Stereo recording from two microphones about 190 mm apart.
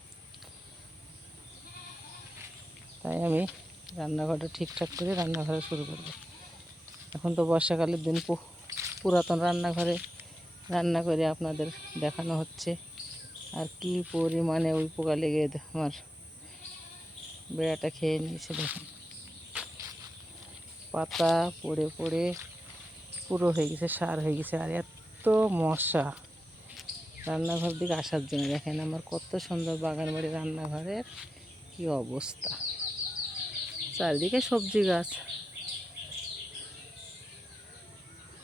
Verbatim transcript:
তাই আমি রান্নাঘরটা ঠিকঠাক করে রান্নাঘরে শুরু করব। এখন তো বর্ষাকালের দিন পুরাতন রান্নাঘরে রান্না করে আপনাদের দেখানো হচ্ছে। আর কি পরিমাণে ওই পোকা লেগে আমার বেড়াটা খেয়ে নিয়েছে দেখুন, পাতা পড়ে পড়ে পুরো হয়ে গেছে, সার হয়ে গেছে। আর এত মশা রান্নাঘর দিকে আসার জন্য, দেখেন আমার কত সুন্দর বাগান বাড়ি রান্নাঘরের কি অবস্থা। চারিদিকে সবজি গাছ,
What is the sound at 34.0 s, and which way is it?
Speech, centre (ahead or behind).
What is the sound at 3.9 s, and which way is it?
Speech, 5° left (ahead or behind).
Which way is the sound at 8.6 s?
15° right (ahead or behind).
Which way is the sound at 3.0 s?
10° right (ahead or behind).